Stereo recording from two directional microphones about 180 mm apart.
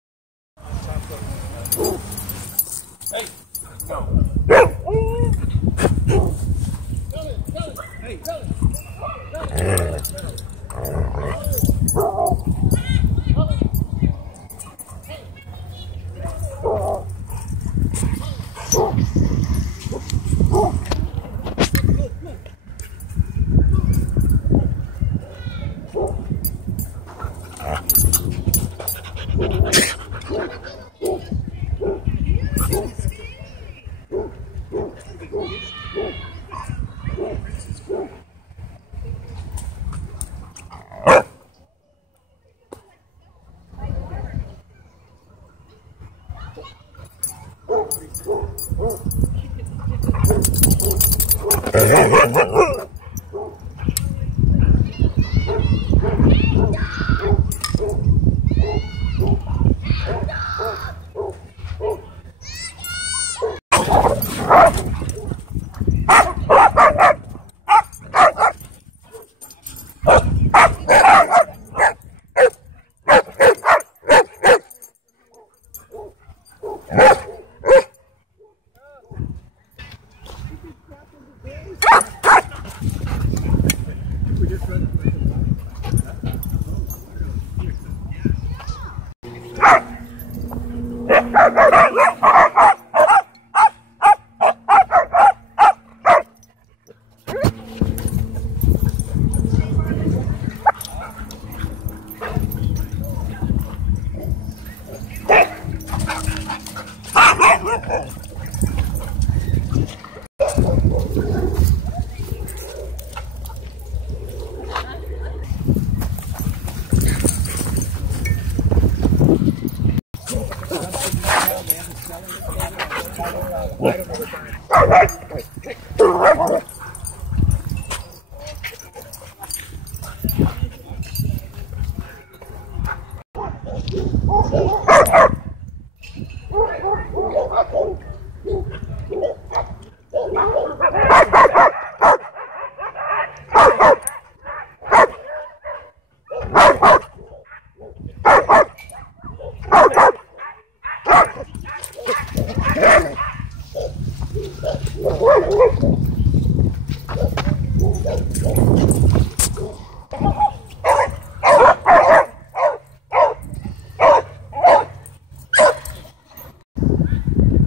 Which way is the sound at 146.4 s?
20° left (ahead or behind).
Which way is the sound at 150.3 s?
60° right (ahead or behind).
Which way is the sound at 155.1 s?
15° left (ahead or behind).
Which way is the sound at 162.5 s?
15° left (ahead or behind).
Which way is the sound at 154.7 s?
30° left (ahead or behind).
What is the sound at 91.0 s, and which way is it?
Bow-wow, 15° right (ahead or behind).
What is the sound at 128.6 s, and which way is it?
Dog, 50° left (ahead or behind).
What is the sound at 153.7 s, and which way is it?
Pig, 30° left (ahead or behind).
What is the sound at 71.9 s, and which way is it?
Dog, 55° left (ahead or behind).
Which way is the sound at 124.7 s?
5° left (ahead or behind).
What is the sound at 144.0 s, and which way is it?
Dog, 60° right (ahead or behind).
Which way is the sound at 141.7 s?
65° right (ahead or behind).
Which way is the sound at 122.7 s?
5° right (ahead or behind).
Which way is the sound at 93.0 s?
25° left (ahead or behind).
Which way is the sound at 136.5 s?
60° right (ahead or behind).